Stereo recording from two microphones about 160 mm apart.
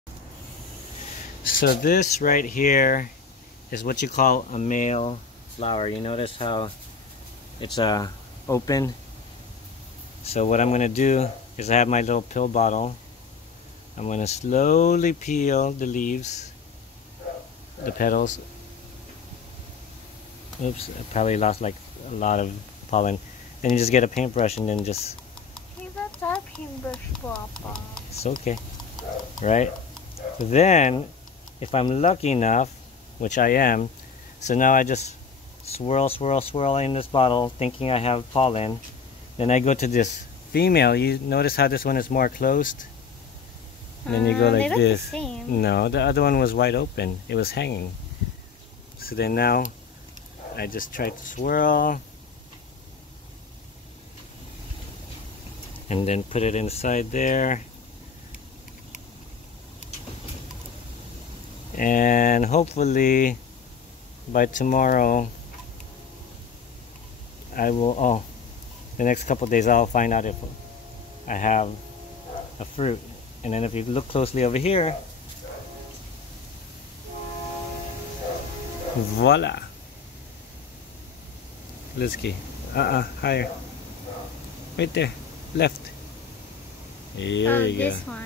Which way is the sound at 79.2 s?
90° left.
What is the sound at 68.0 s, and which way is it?
Speech, 50° left (ahead or behind).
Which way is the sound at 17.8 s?
60° left (ahead or behind).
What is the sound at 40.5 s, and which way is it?
Speech, 75° left (ahead or behind).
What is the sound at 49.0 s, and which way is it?
Speech, 75° left (ahead or behind).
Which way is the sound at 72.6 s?
40° left (ahead or behind).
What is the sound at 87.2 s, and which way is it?
Speech, 90° left.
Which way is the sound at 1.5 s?
60° left (ahead or behind).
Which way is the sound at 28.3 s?
45° left (ahead or behind).